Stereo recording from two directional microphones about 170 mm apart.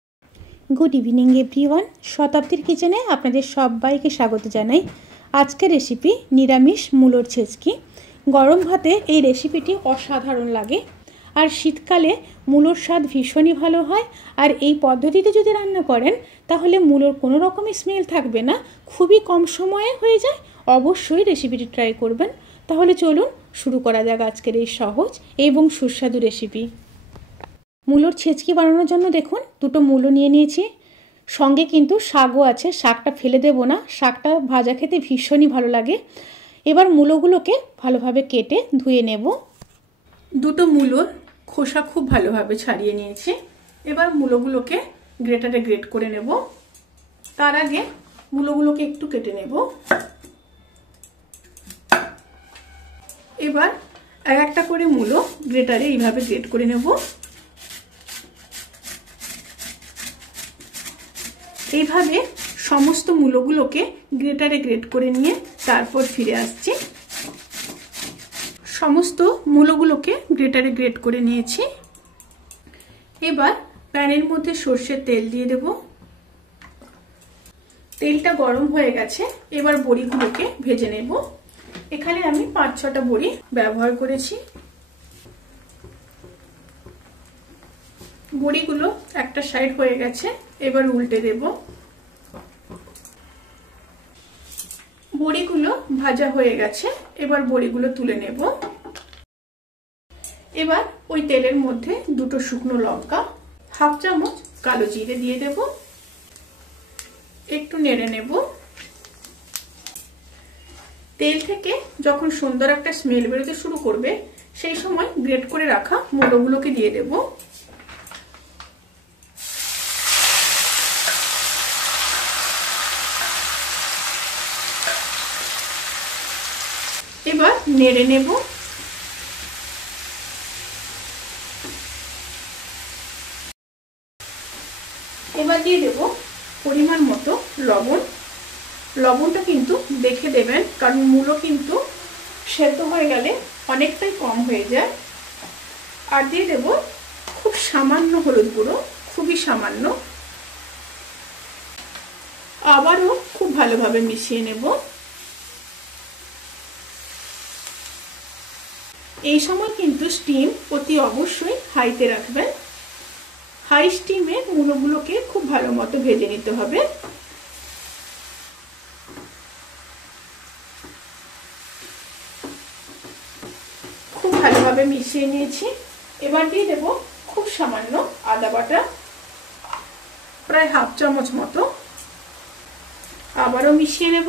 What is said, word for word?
Good evening everyone, शताब्दीर किचेने आपनादेर सबाइके स्वागत जानाई। आजके रेसिपि निरामिष मूलोर छेचकी। गरम भाते এই রেসিপিটি অসাধারণ লাগে আর শীতকালে মূলোর স্বাদ ভীষণই ভালো হয়। আর এই পদ্ধতিতে যদি রান্না করেন তাহলে মূলোর কোনো রকমের স্মেল থাকবে না, খুবই কম সময়ে হয়ে যায়। অবশ্যই রেসিপিটি ট্রাই করবেন। তাহলে চলুন শুরু করা যাক আজকের এই সহজ এবং সুস্বাদু রেসিপি। মূলোর ছেচকি বানানোর জন্য দেখুন দুটো মূলো নিয়ে নিয়েছি, সঙ্গে কিন্তু শাকও আছে। শাকটা ফেলে দেব না, শাকটা ভাজা খেতে ভীষণই ভালো লাগে। এবার মূলোগুলোকে ভালোভাবে কেটে ধুয়ে নেব। দুটো মূলোর খোসা খুব ভালোভাবে ছাড়িয়ে নিয়েছি। এবার মূলোগুলোকে গ্রেটারে গ্রেট করে নেব। তার আগে মূলোগুলোকে একটু কেটে নেব। এবার এক একটা করে মূলো গ্রেটারে এইভাবে গ্রেট করে নেব। এইভাবে সমস্ত মূলোগুলোকে গ্রেটারে গ্রেট করে নিয়ে তারপর ফিরে আসছি। সমস্ত মূলোগুলোকে গ্রেটারে গ্রেট করে নিয়েছি। এবার প্যানের মধ্যে সরষের তেল দিয়ে দেব। তেলটা গরম হয়ে গেছে, এবার বড়িগুলোকে ভেজে নেব। এখানে আমি পাঁচ ছটা বড়ি ব্যবহার করেছি। বড়িগুলো একটা সাইড হয়ে গেছে, এবার উল্টে দেব। বড়িগুলো ভাজা হয়ে গেছে, এবার বড়িগুলো তুলে নেব। এবার ওই তেলের মধ্যে দুটো শুকনো লঙ্কা, হাফ চামচ কালো জিরে দিয়ে দেব। একটু নেড়ে নেব। তেল থেকে যখন সুন্দর একটা স্মেল বেরোতে শুরু করবে সেই সময় গ্রেট করে রাখা মূলোগুলোকে দিয়ে দেব। এবার নেড়ে নেব। এবার দিয়ে দেব পরিমাণ মতো লবণ। লবণটা কিন্তু দেখে দেবেন, কারণ মূলো কিন্তু সেদ্ধ হয়ে গেলে অনেকটাই কম হয়ে যায়। আর দিয়ে দেব খুব সামান্য হলুদ গুঁড়ো, খুবই সামান্য। আবারও খুব ভালোভাবে মিশিয়ে নেব। এই সময় কিন্তু স্টিম অতি অবশ্যই হাইতে রাখবেন। হাই স্টিমে মূলোগুলোকে খুব ভালো মতো ভেজে নিতে হবে। খুব ভালোভাবে মিশিয়ে নিয়েছি। এবার দিয়ে দেব খুব সামান্য আদা বাটা, প্রায় হাফ চামচ মতো। আবারও মিশিয়ে নেব।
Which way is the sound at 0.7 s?
20° right (ahead or behind).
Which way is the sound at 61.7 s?
55° right (ahead or behind).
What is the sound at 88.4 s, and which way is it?
A woman's voice, 70° right (ahead or behind).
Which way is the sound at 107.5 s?
70° right (ahead or behind).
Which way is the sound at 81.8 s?
50° right (ahead or behind).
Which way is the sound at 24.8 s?
35° right (ahead or behind).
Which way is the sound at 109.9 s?
5° left (ahead or behind).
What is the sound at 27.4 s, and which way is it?
A woman's voice, 15° right (ahead or behind).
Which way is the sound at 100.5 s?
50° right (ahead or behind).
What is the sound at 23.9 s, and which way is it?
Speech, 50° right (ahead or behind).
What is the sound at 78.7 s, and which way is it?
Speech, 60° right (ahead or behind).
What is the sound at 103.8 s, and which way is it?
A woman's voice, 50° right (ahead or behind).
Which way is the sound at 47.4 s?
50° right (ahead or behind).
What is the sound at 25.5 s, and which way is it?
A woman's voice, 25° right (ahead or behind).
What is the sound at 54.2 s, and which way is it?
Speech, 55° right (ahead or behind).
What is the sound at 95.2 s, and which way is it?
A woman's voice, 60° right (ahead or behind).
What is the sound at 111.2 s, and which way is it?
A woman's voice, 55° right (ahead or behind).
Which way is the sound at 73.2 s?
65° right (ahead or behind).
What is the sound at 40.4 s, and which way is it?
A woman's voice, 65° right (ahead or behind).